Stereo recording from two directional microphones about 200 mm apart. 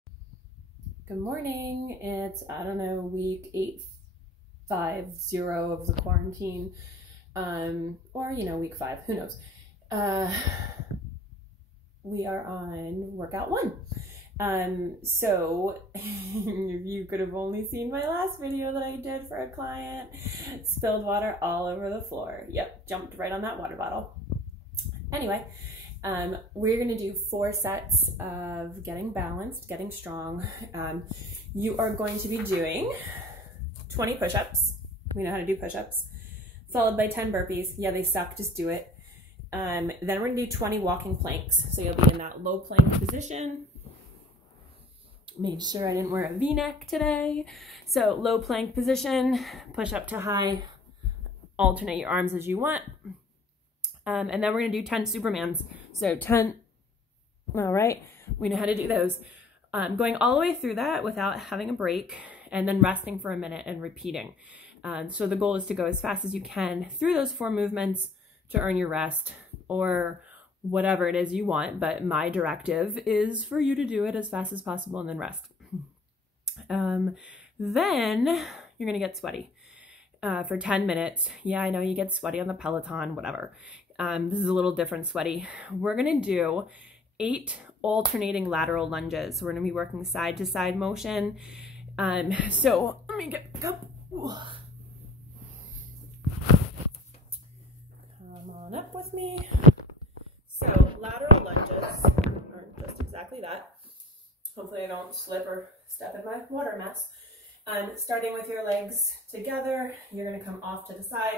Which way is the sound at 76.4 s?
Centre (ahead or behind).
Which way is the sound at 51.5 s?
5° right (ahead or behind).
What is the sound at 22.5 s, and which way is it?
Speech, 10° right (ahead or behind).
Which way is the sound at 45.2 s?
20° right (ahead or behind).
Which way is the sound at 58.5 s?
5° right (ahead or behind).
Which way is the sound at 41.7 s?
25° right (ahead or behind).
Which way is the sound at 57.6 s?
15° left (ahead or behind).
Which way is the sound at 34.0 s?
15° right (ahead or behind).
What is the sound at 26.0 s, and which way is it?
Speech, 15° right (ahead or behind).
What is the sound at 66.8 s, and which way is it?
A woman's voice, 5° right (ahead or behind).